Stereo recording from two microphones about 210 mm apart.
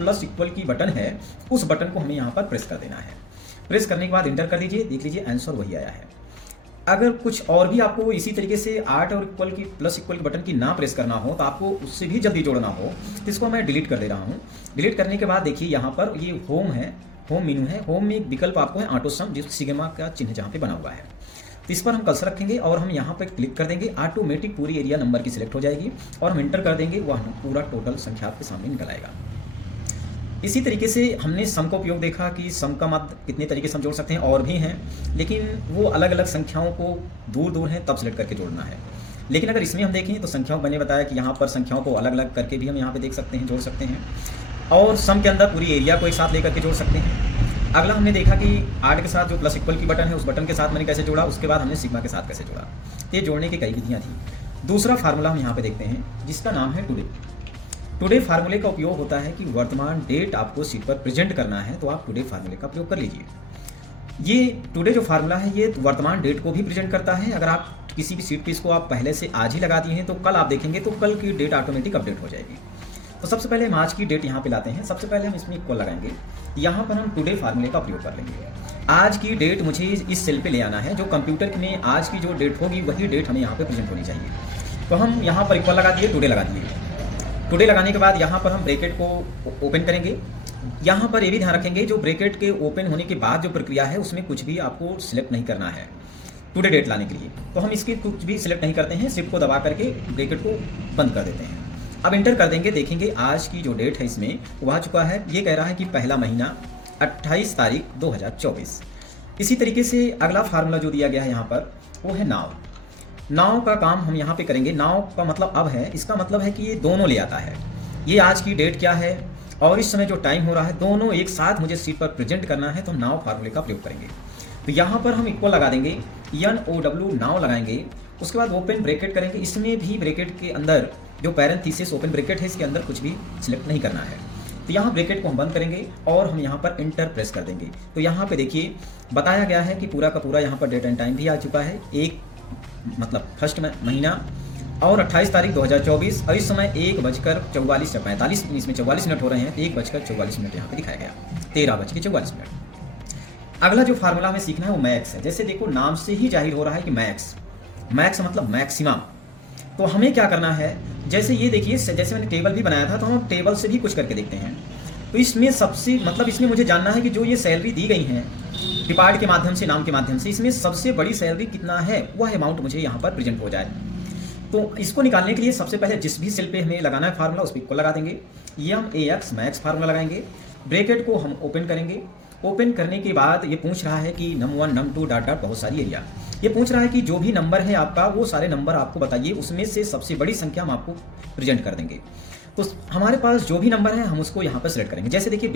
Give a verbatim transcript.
Plus equal की button है उस बटन को हमें यहाँ पर प्रेस कर देना है। प्रेस करने के बाद इंटर कर दीजिए, देख लीजिए आंसर वही आया है। अगर कुछ और भी आपको इसी तरीके से आठ और इक्वल की प्लस इक्वल की बटन की ना प्रेस करना हो तो आपको उससे भी जल्दी जोड़ना हो तो इसको मैं डिलीट कर दे रहा हूँ। डिलीट करने के बाद देखिए यहाँ पर ये होम है, होम मेनू है। होम में एक विकल्प आपको है ऑटो सम, जिस सिग्मा का चिन्ह जहाँ पे बना हुआ है, तो इस पर हम कर्सर रखेंगे और हम यहाँ पर क्लिक कर देंगे। ऑटोमेटिक पूरी एरिया नंबर की सिलेक्ट हो जाएगी और हम इंटर कर देंगे, वह पूरा टोटल संख्या आपके सामने निकल आएगा। इसी तरीके से हमने सम का उपयोग देखा कि सम का मत कितने तरीके से हम जोड़ सकते हैं, और भी हैं लेकिन वो अलग अलग संख्याओं को दूर दूर हैं तब सेलेक्ट करके जोड़ना है। लेकिन अगर इसमें हम देखें तो संख्याओं मैंने बताया कि यहाँ पर संख्याओं को अलग अलग करके भी हम यहाँ पे देख सकते हैं, जोड़ सकते हैं, और सम के अंदर पूरी एरिया को एक साथ लेकर के जोड़ सकते हैं। अगला हमने देखा कि आठ के साथ जो प्लस इक्वल की बटन है उस बटन के साथ मैंने कैसे जोड़ा, उसके बाद हमने सिग्मा के साथ कैसे जोड़ा। ये जोड़ने की कई विधियाँ थी। दूसरा फार्मूला हम यहाँ पे देखते हैं जिसका नाम है टुडे। टुडे फार्मूले का उपयोग होता है कि वर्तमान डेट आपको शीट पर प्रेजेंट करना है तो आप टुडे फार्मूले का प्रयोग कर लीजिए। ये टुडे जो फार्मूला है ये वर्तमान डेट को भी प्रेजेंट करता है। अगर आप किसी भी शीट पे इसको आप पहले से आज ही लगा दिए हैं तो कल आप देखेंगे तो कल की डेट ऑटोमेटिक अपडेट हो जाएगी। तो सबसे पहले हम आज की डेट यहाँ पे लाते हैं। सबसे पहले हम इसमें इक्वल लगाएंगे, यहाँ पर हम टुडे फार्मूले का प्रयोग कर लेंगे। आज की डेट मुझे इस सेल पे ले आना है, जो कंप्यूटर में आज की जो डेट होगी वही डेट हमें यहाँ पे प्रेजेंट होनी चाहिए। तो हम यहाँ पर इक्वल लगा दिए, टुडे लगा दिए। टुडे लगाने के बाद यहाँ पर हम ब्रैकेट को ओपन करेंगे। यहाँ पर ये भी ध्यान रखेंगे जो ब्रैकेट के ओपन होने के बाद जो प्रक्रिया है उसमें कुछ भी आपको सिलेक्ट नहीं करना है टुडे डेट लाने के लिए। तो हम इसकी कुछ भी सिलेक्ट नहीं करते हैं, शिफ्ट को दबा करके ब्रैकेट को बंद कर देते हैं। अब इंटर कर देंगे, देखेंगे आज की जो डेट है इसमें वो आ चुका है। ये कह रहा है कि पहला महीना अट्ठाईस तारीख दो हज़ार चौबीस। इसी तरीके से अगला फार्मूला जो दिया गया है यहाँ पर वो है नाउ। नाव का काम हम यहाँ पे करेंगे। नाव का मतलब अब है, इसका मतलब है कि ये दोनों ले आता है। ये आज की डेट क्या है और इस समय जो टाइम हो रहा है दोनों एक साथ मुझे शीट पर प्रेजेंट करना है, तो नाव फार्मूले का प्रयोग करेंगे। तो यहाँ पर हम इक्वल लगा देंगे, एन ओ डब्ल्यू नाव लगाएंगे। उसके बाद ओपन ब्रैकेट करेंगे। इसमें भी ब्रैकेट के अंदर जो पैरेंथेसिस ओपन ब्रैकेट है इसके अंदर कुछ भी सिलेक्ट नहीं करना है। तो यहाँ ब्रैकेट को हम बंद करेंगे और हम यहाँ पर इंटर प्रेस कर देंगे। तो यहाँ पे देखिए बताया गया है कि पूरा का पूरा यहाँ पर डेट एंड टाइम भी आ चुका है। एक मतलब फर्स्ट महीना और अट्ठाईस तारीख दो हज़ार चौबीस और इस समय एक बजकर चौवालीस या पैंतालीस इसमें चौवालीस मिनट हो रहे हैं। एक बजकर चौवालीस मिनट यहाँ पे दिखाया गया, तेरह बज के चौवालीस मिनट। अगला जो फार्मूला हमें सीखना है वो मैक्स है। जैसे देखो नाम से ही जाहिर हो रहा है कि मैक्स, मैक्स मतलब मैक्सिमम। तो हमें क्या करना है, जैसे ये देखिए जैसे मैंने टेबल भी बनाया था तो हम टेबल से भी कुछ करके देखते हैं। तो इसमें सबसे मतलब इसमें मुझे जानना है कि जो ये सैलरी दी गई है डिपार्ट के माध्यम से, नाम के माध्यम से, इसमें सबसे बड़ी सैलरी कितना है वह अमाउंट मुझे यहाँ पर प्रेजेंट हो जाए। तो इसको निकालने के लिए सबसे पहले जिस भी सेल पे हमें लगाना है फार्मूला उस पर इक्वल लगा देंगे। ये हम ए एक्स मैक्स फार्मूला लगाएंगे। ब्रैकेट को हम ओपन करेंगे। ओपन करने के बाद ये पूछ रहा है कि नम one num to dot dot बहुत सारी एरिया। ये पूछ रहा है कि जो भी नंबर है आपका वो सारे नंबर आपको बताइए, उसमें से सबसे बड़ी संख्या हम आपको प्रेजेंट कर देंगे। तो हमारे पास जो भी नंबर है हम उसको यहाँ पर सिलेक्ट करेंगे। जैसे देखिए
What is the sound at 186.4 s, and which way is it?
Speech, 60° left (ahead or behind).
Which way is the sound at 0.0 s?
60° left (ahead or behind).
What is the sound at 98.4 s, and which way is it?
Speech, 60° left (ahead or behind).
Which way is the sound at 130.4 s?
60° left (ahead or behind).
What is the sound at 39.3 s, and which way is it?
Speech, 60° left (ahead or behind).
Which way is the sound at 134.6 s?
60° left (ahead or behind).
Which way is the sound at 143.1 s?
60° left (ahead or behind).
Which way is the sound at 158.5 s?
55° left (ahead or behind).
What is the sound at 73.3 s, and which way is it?
Speech, 60° left (ahead or behind).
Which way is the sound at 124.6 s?
60° left (ahead or behind).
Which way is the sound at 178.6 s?
60° left (ahead or behind).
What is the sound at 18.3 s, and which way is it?
Speech, 60° left (ahead or behind).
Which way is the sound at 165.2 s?
60° left (ahead or behind).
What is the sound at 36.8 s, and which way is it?
Speech, 60° left (ahead or behind).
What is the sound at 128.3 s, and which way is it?
Speech, 60° left (ahead or behind).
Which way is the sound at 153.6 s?
60° left (ahead or behind).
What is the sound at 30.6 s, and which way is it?
Speech, 60° left (ahead or behind).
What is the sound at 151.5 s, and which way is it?
A man's voice, 60° left (ahead or behind).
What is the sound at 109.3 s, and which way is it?
Speech, 60° left (ahead or behind).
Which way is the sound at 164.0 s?
60° left (ahead or behind).